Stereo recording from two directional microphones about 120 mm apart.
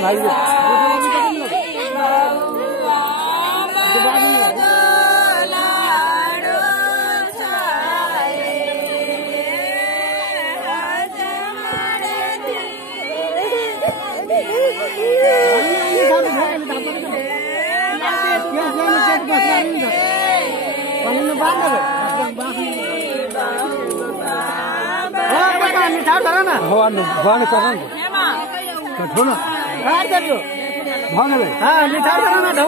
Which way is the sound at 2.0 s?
55° left (ahead or behind).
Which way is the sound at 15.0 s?
25° left (ahead or behind).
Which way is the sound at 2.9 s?
50° left (ahead or behind).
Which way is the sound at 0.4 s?
50° left (ahead or behind).